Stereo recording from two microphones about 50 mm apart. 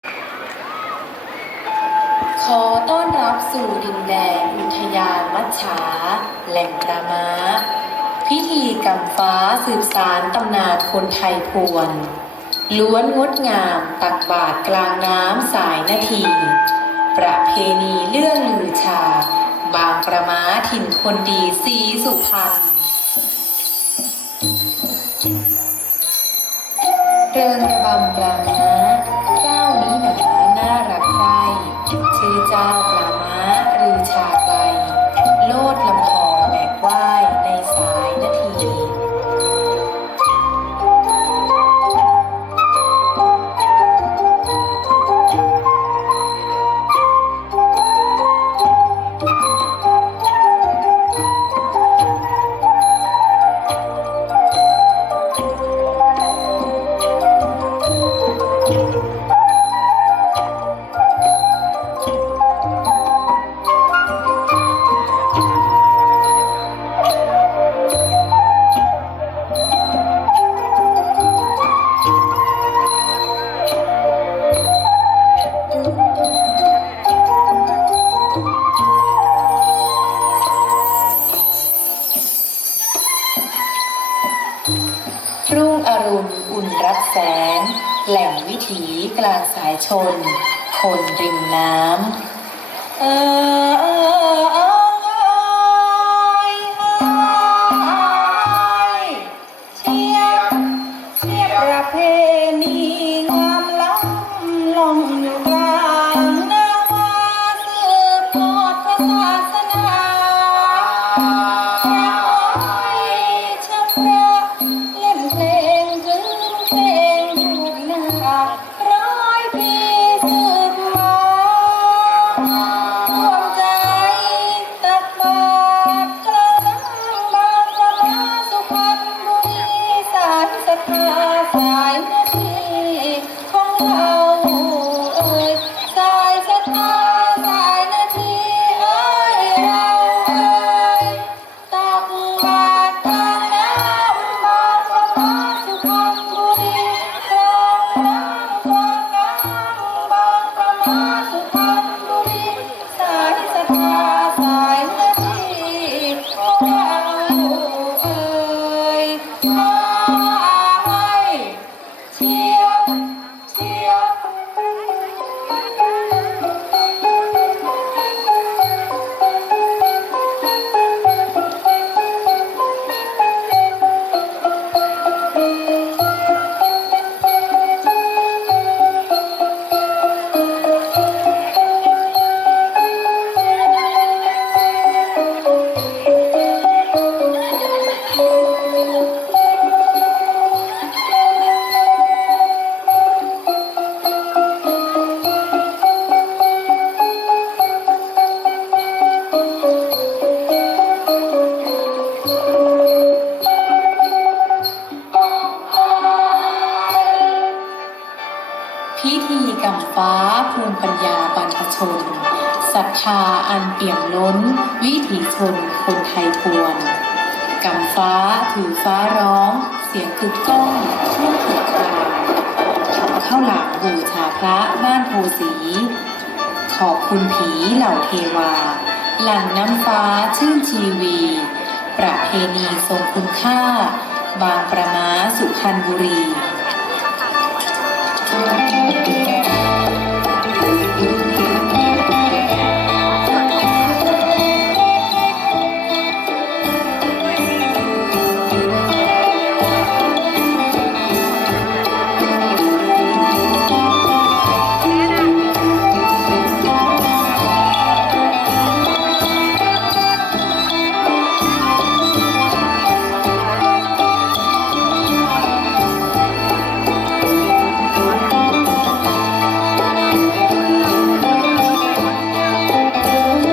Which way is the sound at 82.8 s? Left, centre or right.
Left.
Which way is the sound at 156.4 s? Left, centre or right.
Left.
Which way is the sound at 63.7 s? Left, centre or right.
Left.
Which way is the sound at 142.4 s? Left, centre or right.
Left.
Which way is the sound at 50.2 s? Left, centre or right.
Left.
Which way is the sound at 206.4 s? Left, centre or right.
Left.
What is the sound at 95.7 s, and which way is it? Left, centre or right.
Singing, left.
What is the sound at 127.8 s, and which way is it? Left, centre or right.
Music, left.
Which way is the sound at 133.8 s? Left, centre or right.
Left.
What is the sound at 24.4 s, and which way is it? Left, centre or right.
Music, left.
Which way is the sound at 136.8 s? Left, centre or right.
Left.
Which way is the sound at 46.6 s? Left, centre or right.
Left.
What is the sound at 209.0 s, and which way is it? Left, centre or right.
A woman's voice, left.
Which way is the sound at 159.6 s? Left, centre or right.
Left.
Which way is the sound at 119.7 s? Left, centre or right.
Left.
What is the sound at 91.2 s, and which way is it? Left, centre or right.
Music, left.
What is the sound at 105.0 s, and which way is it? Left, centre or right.
Music, left.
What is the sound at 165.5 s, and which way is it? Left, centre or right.
Music, left.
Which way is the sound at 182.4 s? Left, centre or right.
Left.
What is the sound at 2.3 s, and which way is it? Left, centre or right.
Music, left.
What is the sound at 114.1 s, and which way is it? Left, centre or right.
Music, left.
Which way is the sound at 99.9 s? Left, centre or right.
Left.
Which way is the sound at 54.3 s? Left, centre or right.
Left.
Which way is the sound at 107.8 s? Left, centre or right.
Left.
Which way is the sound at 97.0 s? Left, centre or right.
Left.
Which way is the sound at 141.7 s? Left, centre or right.
Left.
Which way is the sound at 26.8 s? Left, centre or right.
Left.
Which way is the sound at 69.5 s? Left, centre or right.
Left.